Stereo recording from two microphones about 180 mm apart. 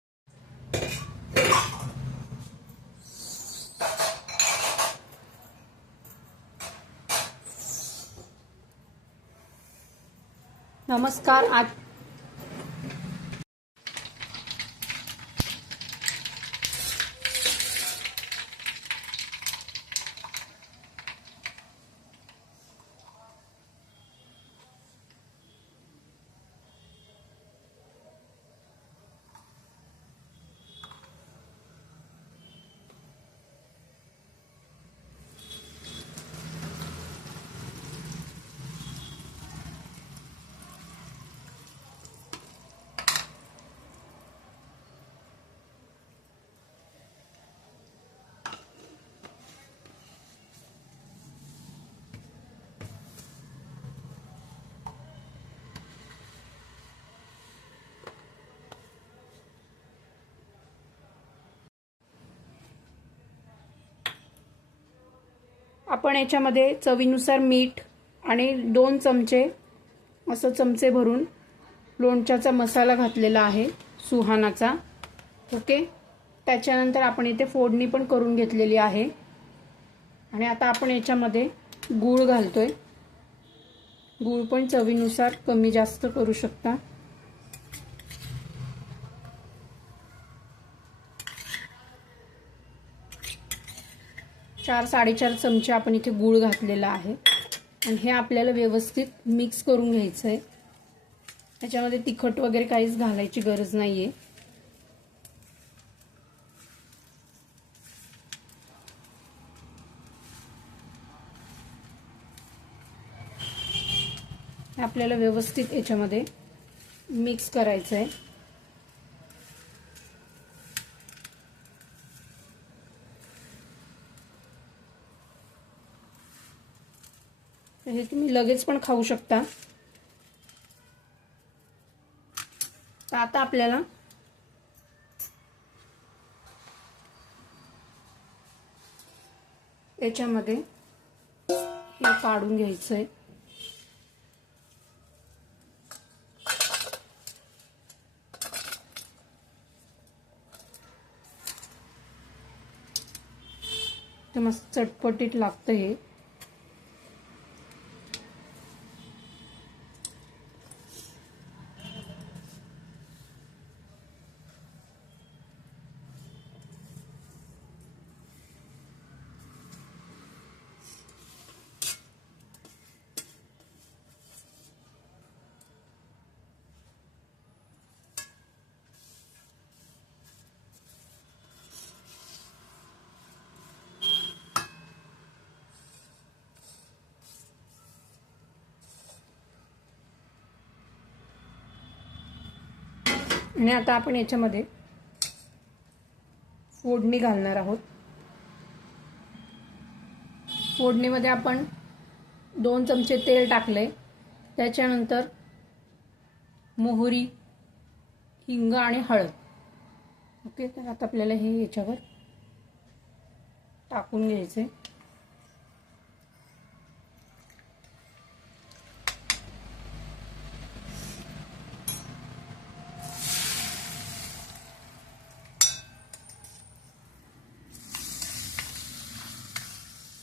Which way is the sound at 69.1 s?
15° left (ahead or behind).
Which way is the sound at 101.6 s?
25° left (ahead or behind).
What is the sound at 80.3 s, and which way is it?
Speech, 30° left (ahead or behind).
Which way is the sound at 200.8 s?
20° left (ahead or behind).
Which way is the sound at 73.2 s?
45° left (ahead or behind).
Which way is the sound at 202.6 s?
20° left (ahead or behind).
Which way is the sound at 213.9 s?
30° left (ahead or behind).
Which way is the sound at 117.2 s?
30° left (ahead or behind).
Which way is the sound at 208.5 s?
20° left (ahead or behind).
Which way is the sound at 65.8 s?
5° left (ahead or behind).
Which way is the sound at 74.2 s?
5° left (ahead or behind).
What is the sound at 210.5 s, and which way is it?
A woman's voice, 20° left (ahead or behind).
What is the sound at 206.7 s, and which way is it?
A woman's voice, 25° left (ahead or behind).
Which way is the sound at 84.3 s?
20° left (ahead or behind).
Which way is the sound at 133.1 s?
35° left (ahead or behind).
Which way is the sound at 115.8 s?
35° left (ahead or behind).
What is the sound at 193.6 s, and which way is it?
A woman's voice, 15° left (ahead or behind).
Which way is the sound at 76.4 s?
25° left (ahead or behind).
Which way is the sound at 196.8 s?
15° left (ahead or behind).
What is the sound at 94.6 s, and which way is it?
Speech, 20° left (ahead or behind).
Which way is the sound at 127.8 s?
30° left (ahead or behind).